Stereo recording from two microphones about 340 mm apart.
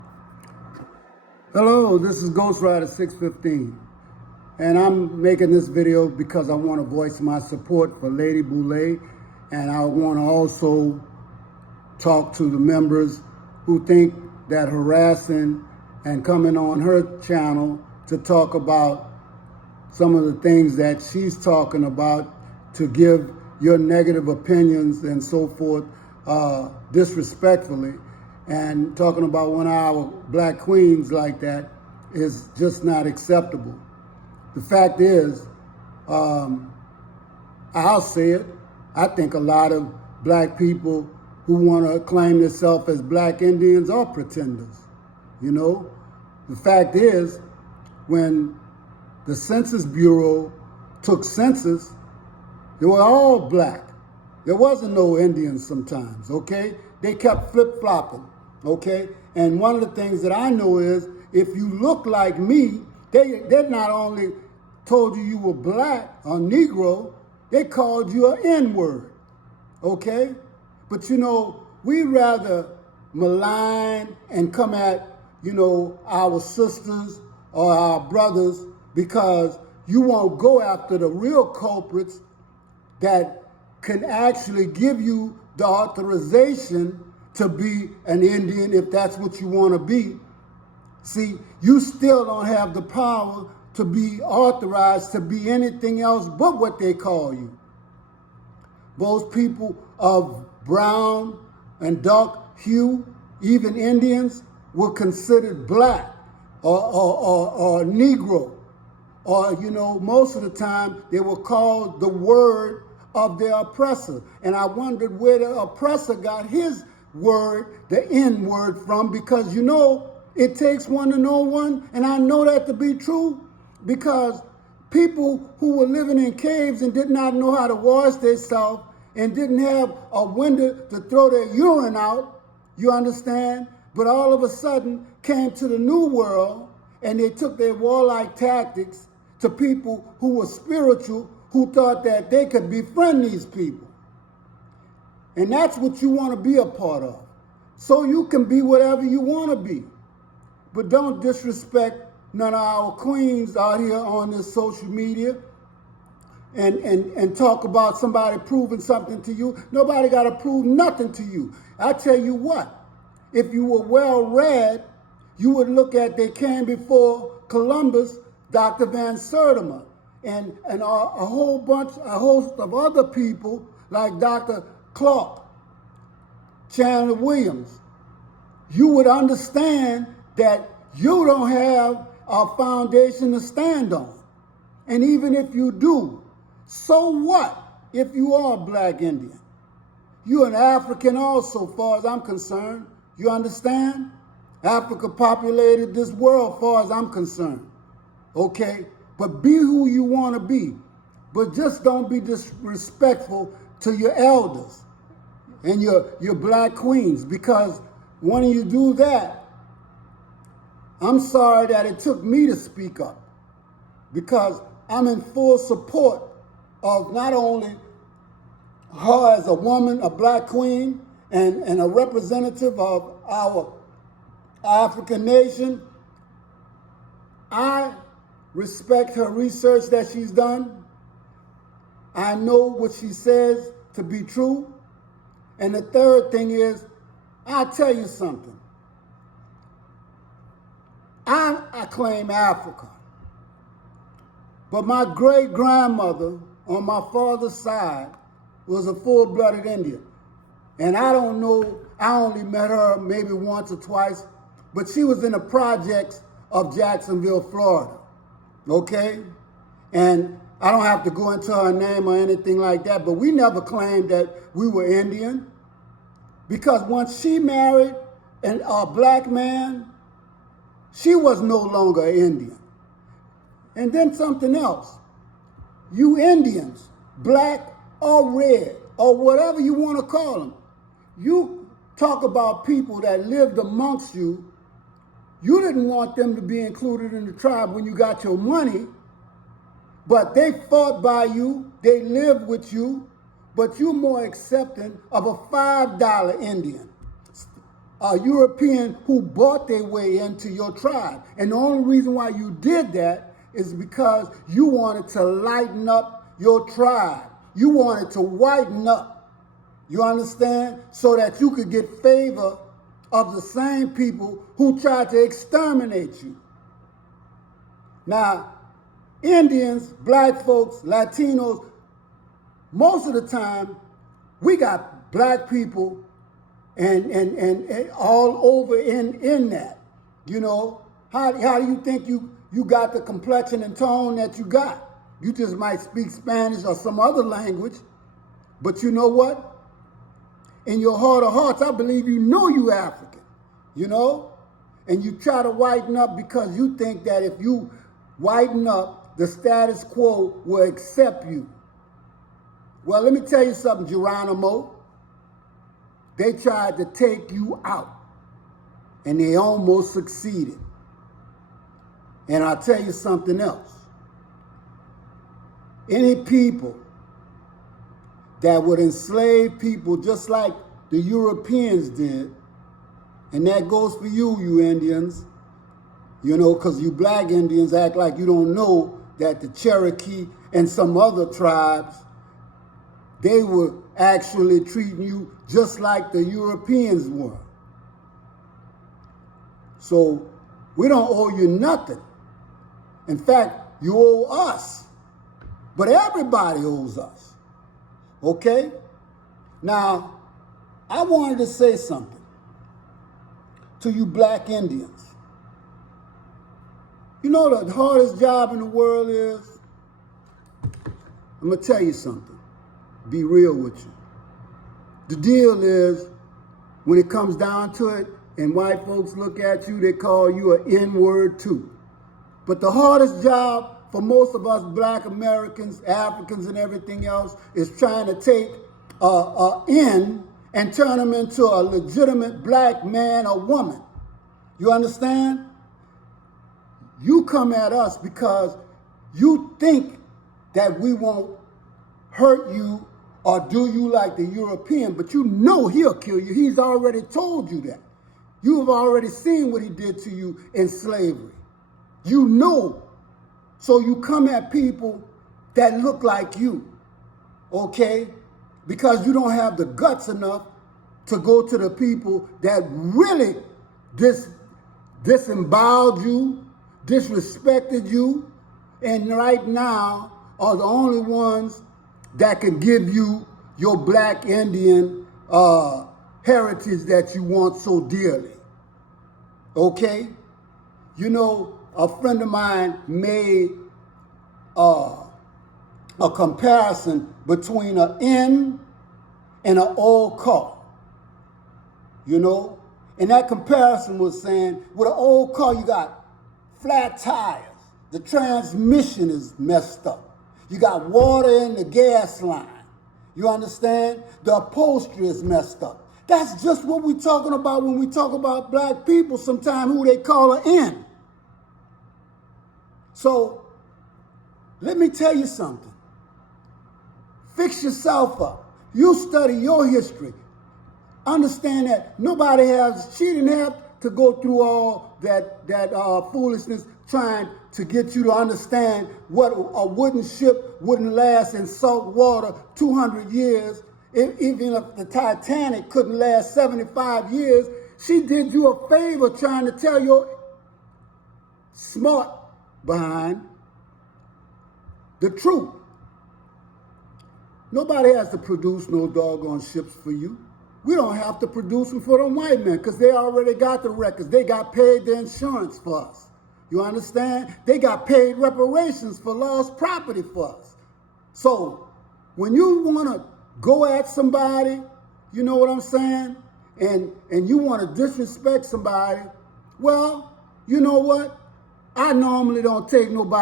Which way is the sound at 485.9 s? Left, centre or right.
Centre.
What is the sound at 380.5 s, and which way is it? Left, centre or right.
Speech, centre.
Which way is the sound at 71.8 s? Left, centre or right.
Centre.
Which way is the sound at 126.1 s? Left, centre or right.
Centre.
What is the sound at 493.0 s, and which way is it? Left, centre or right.
A man's voice, centre.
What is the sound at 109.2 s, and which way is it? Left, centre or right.
Music, centre.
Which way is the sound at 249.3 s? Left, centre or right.
Centre.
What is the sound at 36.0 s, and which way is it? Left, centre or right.
Speech, centre.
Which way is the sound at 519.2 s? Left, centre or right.
Centre.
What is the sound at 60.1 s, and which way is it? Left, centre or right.
Speech, centre.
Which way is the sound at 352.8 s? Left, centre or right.
Centre.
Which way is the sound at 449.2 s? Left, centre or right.
Centre.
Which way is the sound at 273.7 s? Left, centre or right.
Centre.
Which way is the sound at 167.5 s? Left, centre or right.
Centre.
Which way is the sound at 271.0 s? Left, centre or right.
Centre.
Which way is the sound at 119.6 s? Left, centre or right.
Centre.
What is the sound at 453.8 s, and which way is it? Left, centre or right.
Speech, centre.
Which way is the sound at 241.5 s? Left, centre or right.
Centre.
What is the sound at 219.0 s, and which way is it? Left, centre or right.
Speech, centre.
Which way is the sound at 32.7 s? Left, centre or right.
Centre.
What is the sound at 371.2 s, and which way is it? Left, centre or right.
Speech, centre.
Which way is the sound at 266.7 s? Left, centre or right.
Centre.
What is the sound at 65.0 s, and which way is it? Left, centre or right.
Speech, centre.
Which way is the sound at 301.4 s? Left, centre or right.
Centre.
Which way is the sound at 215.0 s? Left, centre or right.
Centre.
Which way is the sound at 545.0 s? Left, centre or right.
Centre.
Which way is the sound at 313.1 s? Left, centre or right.
Centre.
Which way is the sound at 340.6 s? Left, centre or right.
Centre.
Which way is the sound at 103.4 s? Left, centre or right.
Centre.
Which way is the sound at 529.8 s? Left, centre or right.
Centre.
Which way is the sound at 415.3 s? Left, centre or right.
Left.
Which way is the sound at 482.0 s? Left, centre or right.
Centre.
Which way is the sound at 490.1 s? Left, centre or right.
Centre.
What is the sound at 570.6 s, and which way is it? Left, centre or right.
Music, centre.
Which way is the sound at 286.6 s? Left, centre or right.
Centre.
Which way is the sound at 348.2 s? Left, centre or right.
Centre.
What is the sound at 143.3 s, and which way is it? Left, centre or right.
A man's voice, centre.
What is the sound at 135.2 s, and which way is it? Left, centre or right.
Music, centre.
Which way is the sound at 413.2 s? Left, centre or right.
Centre.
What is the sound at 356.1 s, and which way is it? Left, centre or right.
A man's voice, centre.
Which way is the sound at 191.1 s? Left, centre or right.
Centre.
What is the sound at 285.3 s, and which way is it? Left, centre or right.
A man's voice, centre.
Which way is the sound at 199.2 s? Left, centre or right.
Centre.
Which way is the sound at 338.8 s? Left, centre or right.
Centre.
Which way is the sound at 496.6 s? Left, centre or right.
Centre.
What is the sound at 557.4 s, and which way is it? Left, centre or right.
Music, centre.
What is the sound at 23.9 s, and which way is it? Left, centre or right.
Speech, centre.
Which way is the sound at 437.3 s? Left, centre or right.
Centre.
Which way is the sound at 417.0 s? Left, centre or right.
Centre.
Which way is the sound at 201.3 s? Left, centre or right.
Centre.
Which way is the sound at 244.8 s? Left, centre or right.
Centre.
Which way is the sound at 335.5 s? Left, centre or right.
Centre.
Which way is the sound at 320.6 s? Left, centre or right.
Centre.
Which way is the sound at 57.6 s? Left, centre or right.
Centre.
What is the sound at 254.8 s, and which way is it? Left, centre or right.
A man's voice, centre.